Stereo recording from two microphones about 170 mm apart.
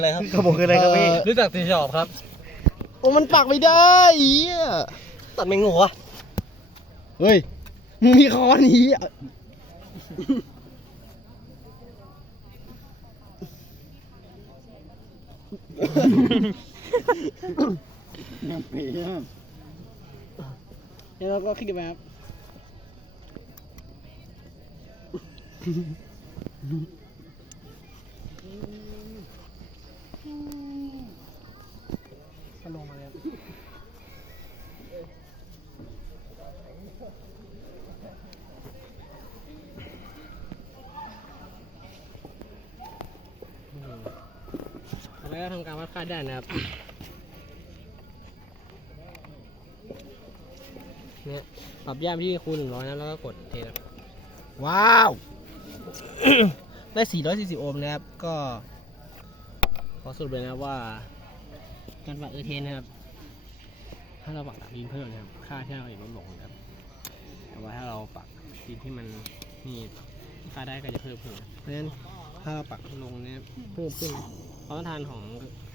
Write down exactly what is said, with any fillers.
อะไรครับกระบอกคืออะไรครับพี่รู้จักตีชอบครับโอ้มันปักไม่ได้อีอ่ะตัดไม่งูวะเฮ้ยมึงมีคอนี้อ่ะน้ำเปียกแล้วเราก็คิดกันไหมครับลงมาแล้วแล้วทำการวัดค่าได้นะครับเนี่ยปรับย่ามที่คูณหนึ่งร้อยนะแล้วก็กดเทนะว้าวได้สี่ร้อยสี่สิบโอห์มนะครับก็ขอสรุปเลยนะว่าการวัดเออเทนนะครับถ้าเราปักดินเพิ่มนะครับค่าที่เราเห็นลดลงนะครับแต่ว่าถ้าเราปักดินที่มันนี่ค่าได้ก็จะเพิ่มขึ้นเพราะฉะนั้นถ้าเราปักลงเนี่ยเพิ่มขึ้นความต้านทานของ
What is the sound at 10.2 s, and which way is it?
Speech, 40° left (ahead or behind).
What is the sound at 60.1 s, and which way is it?
Speech, 20° left (ahead or behind).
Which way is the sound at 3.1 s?
50° left (ahead or behind).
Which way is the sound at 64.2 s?
30° left (ahead or behind).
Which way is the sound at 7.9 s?
90° left.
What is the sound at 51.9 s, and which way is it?
Speech, 30° left (ahead or behind).